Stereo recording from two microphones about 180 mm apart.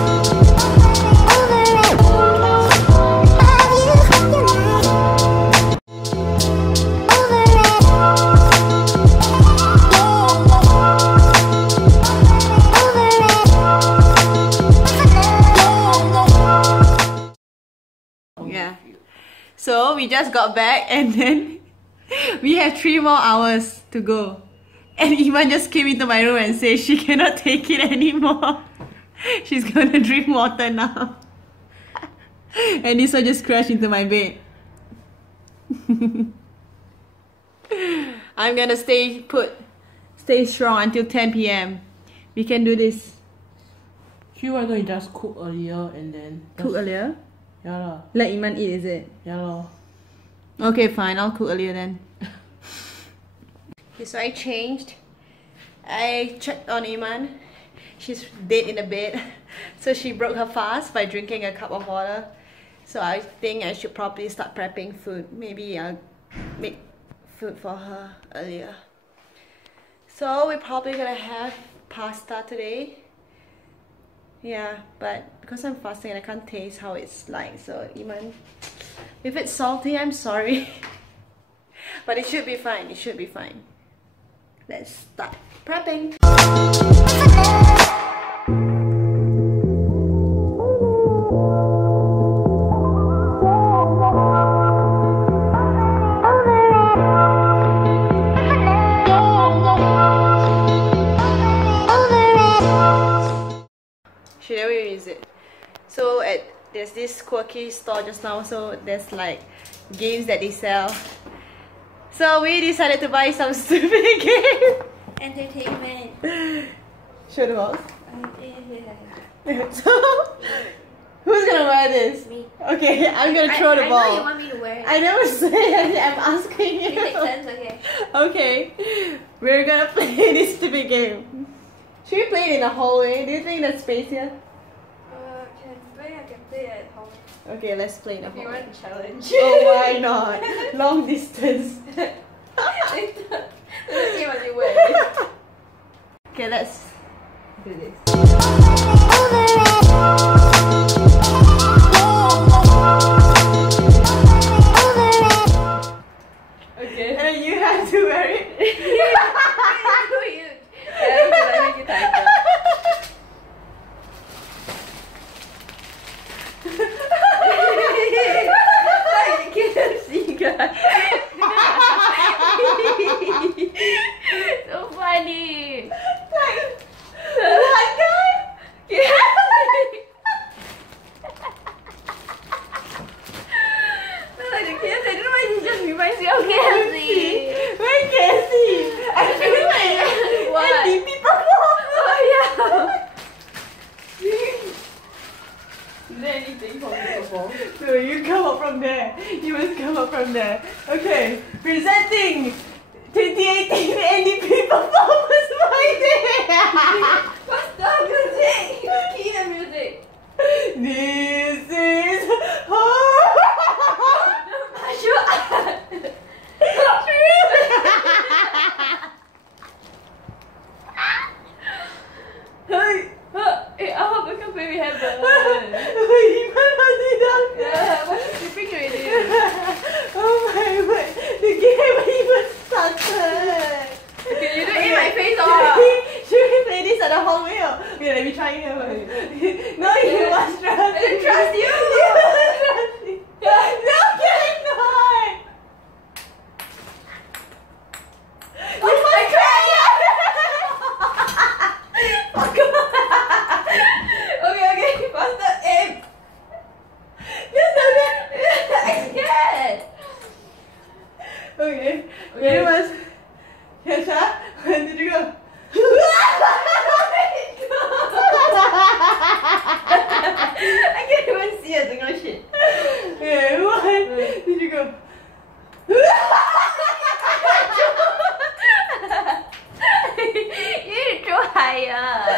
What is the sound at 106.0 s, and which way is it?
A woman's voice, 5° right (ahead or behind).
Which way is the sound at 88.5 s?
15° left (ahead or behind).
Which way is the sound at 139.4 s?
20° right (ahead or behind).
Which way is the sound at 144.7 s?
15° right (ahead or behind).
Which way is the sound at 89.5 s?
Centre (ahead or behind).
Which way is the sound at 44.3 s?
25° right (ahead or behind).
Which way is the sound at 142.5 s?
25° right (ahead or behind).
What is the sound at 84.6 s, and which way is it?
A woman's voice, 20° right (ahead or behind).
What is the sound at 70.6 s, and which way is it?
A woman's voice, 5° right (ahead or behind).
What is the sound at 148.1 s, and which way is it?
Music, centre (ahead or behind).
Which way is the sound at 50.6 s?
5° right (ahead or behind).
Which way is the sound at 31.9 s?
10° left (ahead or behind).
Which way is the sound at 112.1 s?
5° right (ahead or behind).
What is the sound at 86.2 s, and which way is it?
Music, centre (ahead or behind).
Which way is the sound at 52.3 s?
Centre (ahead or behind).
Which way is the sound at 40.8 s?
5° right (ahead or behind).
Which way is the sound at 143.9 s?
20° right (ahead or behind).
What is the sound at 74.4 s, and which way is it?
A woman's voice, 10° right (ahead or behind).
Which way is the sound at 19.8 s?
Centre (ahead or behind).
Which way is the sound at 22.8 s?
Centre (ahead or behind).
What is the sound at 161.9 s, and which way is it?
Snicker, centre (ahead or behind).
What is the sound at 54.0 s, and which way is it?
Speech, centre (ahead or behind).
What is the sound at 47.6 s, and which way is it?
A woman's voice, 20° right (ahead or behind).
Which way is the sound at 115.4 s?
50° left (ahead or behind).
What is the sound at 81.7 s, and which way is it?
A woman's voice, 10° right (ahead or behind).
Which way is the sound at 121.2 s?
20° right (ahead or behind).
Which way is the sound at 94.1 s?
Centre (ahead or behind).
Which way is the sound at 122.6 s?
20° right (ahead or behind).